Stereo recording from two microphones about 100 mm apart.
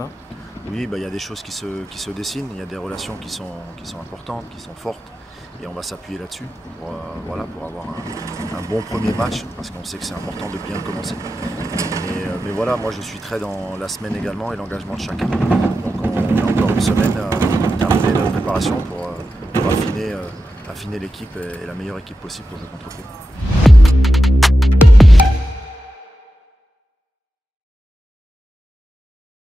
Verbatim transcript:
Oui, bah, y a des choses qui se, qui se dessinent, il y a des relations qui sont, qui sont importantes, qui sont fortes. Et on va s'appuyer là-dessus pour, euh, voilà, pour avoir un, un bon premier match, parce qu'on sait que c'est important de bien commencer. Mais, euh, mais voilà, moi je suis très dans la semaine également et l'engagement de chacun. Donc on, on a encore une semaine à terminer notre préparation pour, euh, pour affiner, euh, affiner l'équipe et, et la meilleure équipe possible pour jouer contre eux.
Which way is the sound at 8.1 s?
35° right (ahead or behind).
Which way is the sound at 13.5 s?
15° left (ahead or behind).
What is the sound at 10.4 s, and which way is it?
Speech, 30° right (ahead or behind).